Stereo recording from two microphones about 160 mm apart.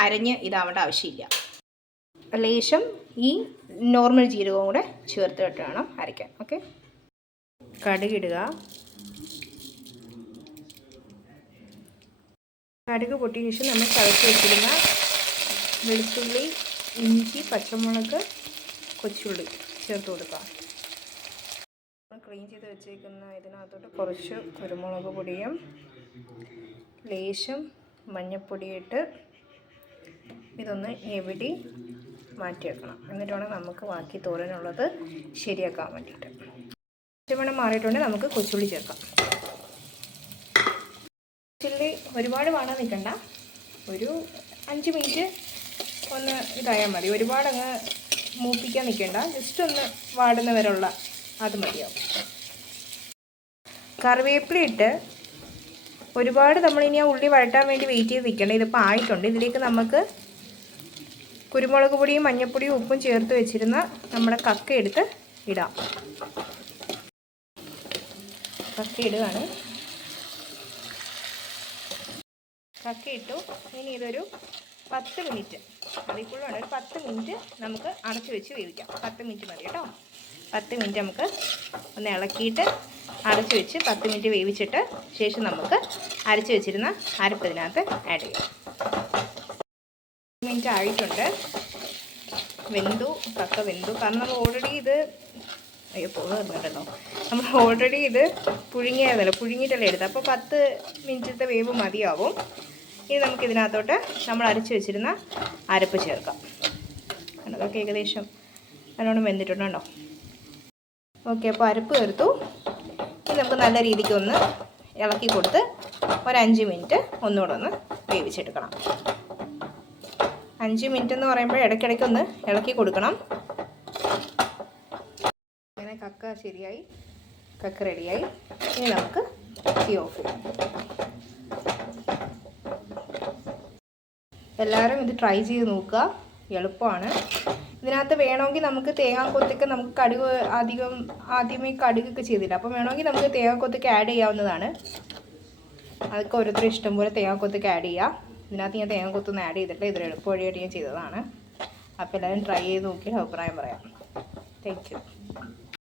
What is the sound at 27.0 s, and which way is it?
A woman's voice, 5° left (ahead or behind).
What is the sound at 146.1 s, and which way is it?
A woman's voice, 5° right (ahead or behind).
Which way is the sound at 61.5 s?
5° left (ahead or behind).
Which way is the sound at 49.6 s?
10° left (ahead or behind).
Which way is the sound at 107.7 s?
5° left (ahead or behind).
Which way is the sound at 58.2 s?
5° left (ahead or behind).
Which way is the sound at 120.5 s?
Centre (ahead or behind).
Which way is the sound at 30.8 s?
5° left (ahead or behind).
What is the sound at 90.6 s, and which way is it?
Speech, 5° left (ahead or behind).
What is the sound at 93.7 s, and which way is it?
Speech, centre (ahead or behind).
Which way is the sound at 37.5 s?
5° left (ahead or behind).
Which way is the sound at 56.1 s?
5° left (ahead or behind).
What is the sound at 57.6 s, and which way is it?
A woman's voice, 70° left (ahead or behind).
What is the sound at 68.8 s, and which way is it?
Speech, centre (ahead or behind).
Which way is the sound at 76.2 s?
Centre (ahead or behind).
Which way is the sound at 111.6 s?
Centre (ahead or behind).